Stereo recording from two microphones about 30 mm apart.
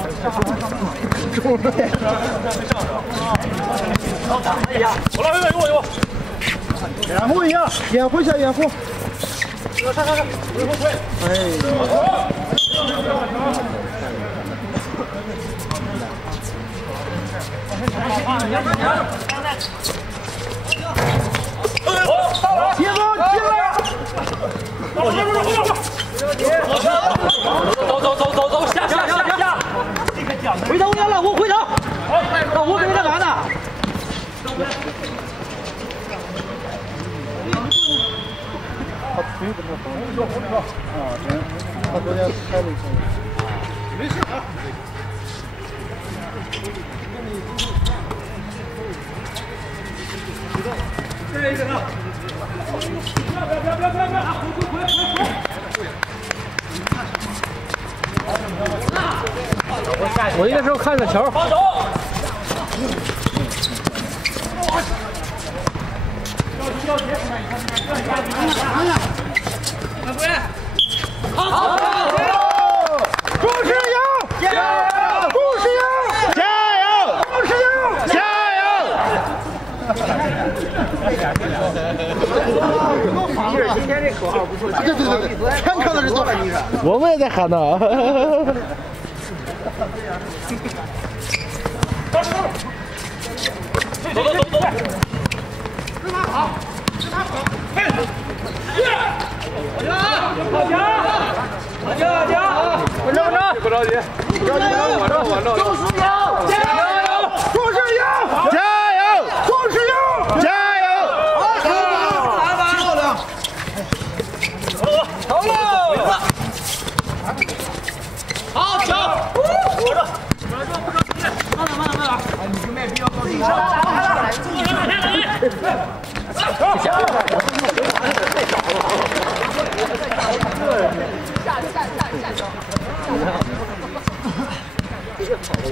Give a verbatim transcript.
我来，给我，给我。掩护一下，掩护一下，掩护。上上上，回回回。哎。接住，进来！我接住，我接住！走走走走走，下下下下！回头，让老吴回头。老吴搁这干嘛呢？他腿怎么放？啊，他昨天拍了一下。没事啊。这一个呢？不要不要不要不要不要！回回回回回！我那时候看着球。放手！好，好，故事赢！加油！故事赢！加油！故事赢！加油！今天这口号不错，对对对对，全场的人都喊你。我们也在喊呢。走走走走走。是他好，是他好。嘿，好球！好球！好球！稳着稳着，不着急，不着急，稳着稳着。故事赢！加油！故事赢！加油！故事赢！加油！来吧，漂亮！投了，好球！我着，不着不着急，慢点慢点慢点。哎，你是没必要高兴。下下下下球。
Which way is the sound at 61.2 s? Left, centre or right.
Centre.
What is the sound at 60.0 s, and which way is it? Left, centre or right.
Run, centre.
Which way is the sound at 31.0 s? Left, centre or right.
Right.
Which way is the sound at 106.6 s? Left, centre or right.
Right.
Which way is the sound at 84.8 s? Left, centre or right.
Right.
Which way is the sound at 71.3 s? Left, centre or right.
Centre.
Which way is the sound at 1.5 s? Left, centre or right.
Right.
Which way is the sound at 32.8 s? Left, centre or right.
Right.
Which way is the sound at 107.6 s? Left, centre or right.
Right.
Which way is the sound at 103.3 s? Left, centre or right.
Right.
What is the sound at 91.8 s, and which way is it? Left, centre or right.
Basketball bounce, centre.